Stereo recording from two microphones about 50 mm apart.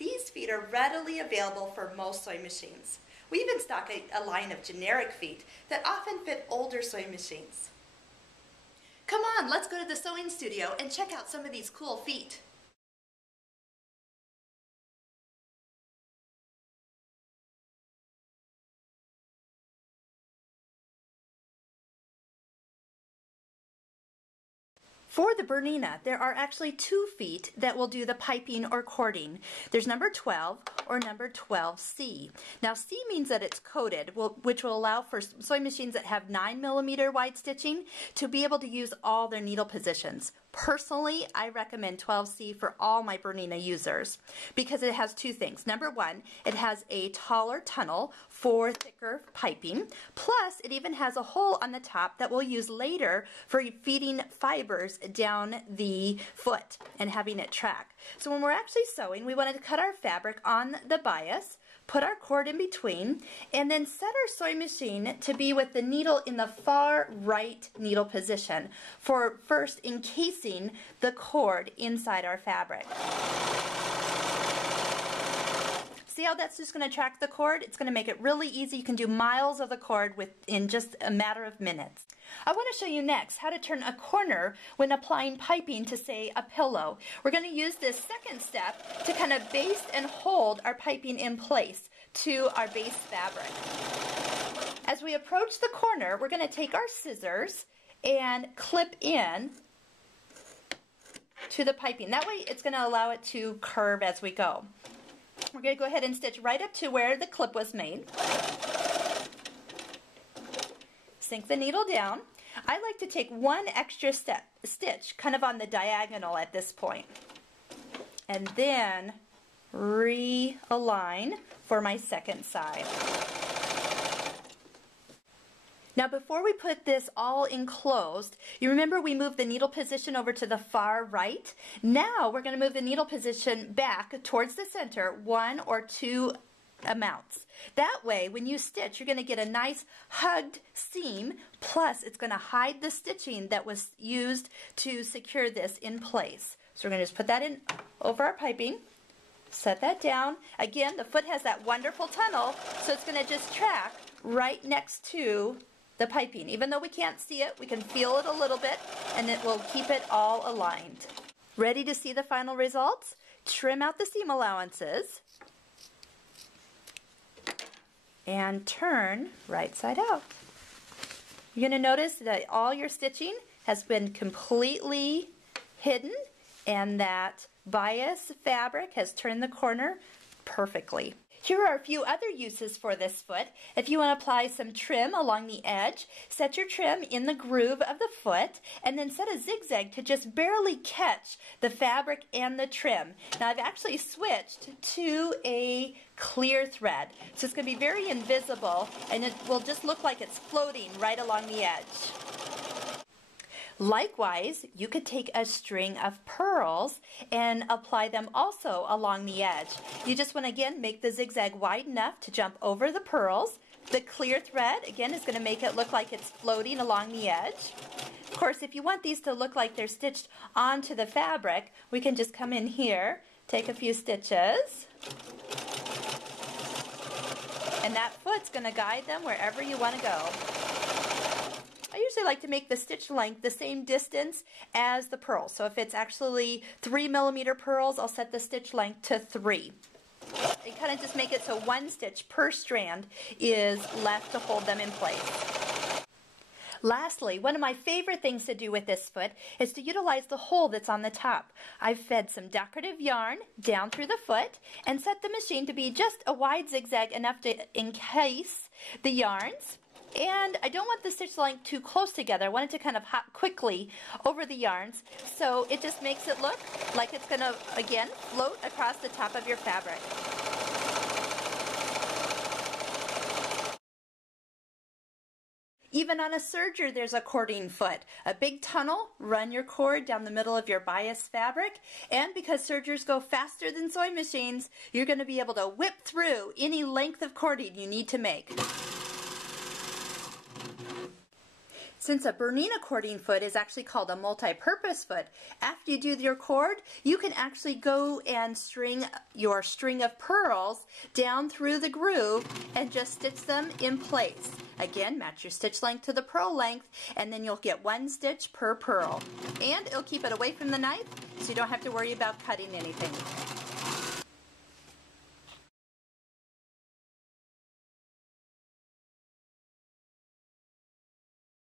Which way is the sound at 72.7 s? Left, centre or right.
Centre.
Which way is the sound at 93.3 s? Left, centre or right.
Centre.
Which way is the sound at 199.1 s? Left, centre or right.
Left.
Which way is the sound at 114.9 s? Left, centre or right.
Left.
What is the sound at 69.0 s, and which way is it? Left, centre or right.
A woman's voice, left.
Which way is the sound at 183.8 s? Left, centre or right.
Left.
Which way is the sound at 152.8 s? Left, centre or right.
Left.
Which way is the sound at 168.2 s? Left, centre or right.
Left.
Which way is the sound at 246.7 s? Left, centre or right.
Left.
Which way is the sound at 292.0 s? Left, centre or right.
Left.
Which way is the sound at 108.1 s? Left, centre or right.
Centre.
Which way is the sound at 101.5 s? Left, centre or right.
Left.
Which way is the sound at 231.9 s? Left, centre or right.
Left.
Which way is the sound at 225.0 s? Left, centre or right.
Centre.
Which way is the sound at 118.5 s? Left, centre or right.
Left.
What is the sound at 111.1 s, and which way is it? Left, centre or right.
A woman's voice, left.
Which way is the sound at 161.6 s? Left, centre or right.
Left.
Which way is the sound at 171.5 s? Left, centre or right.
Left.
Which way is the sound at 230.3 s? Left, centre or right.
Centre.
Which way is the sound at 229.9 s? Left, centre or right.
Centre.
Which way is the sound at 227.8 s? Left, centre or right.
Left.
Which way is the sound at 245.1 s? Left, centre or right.
Centre.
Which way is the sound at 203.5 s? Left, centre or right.
Left.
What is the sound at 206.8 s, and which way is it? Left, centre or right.
Speech, left.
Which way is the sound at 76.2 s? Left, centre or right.
Left.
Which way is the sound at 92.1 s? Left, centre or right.
Left.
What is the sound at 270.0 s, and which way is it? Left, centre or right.
Sewing machine, centre.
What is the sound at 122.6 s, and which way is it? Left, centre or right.
Sewing machine, centre.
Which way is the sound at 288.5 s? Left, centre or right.
Centre.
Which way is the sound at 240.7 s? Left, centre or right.
Left.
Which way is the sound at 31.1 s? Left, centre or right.
Left.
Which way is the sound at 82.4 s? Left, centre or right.
Left.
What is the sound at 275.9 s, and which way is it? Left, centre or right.
Speech, left.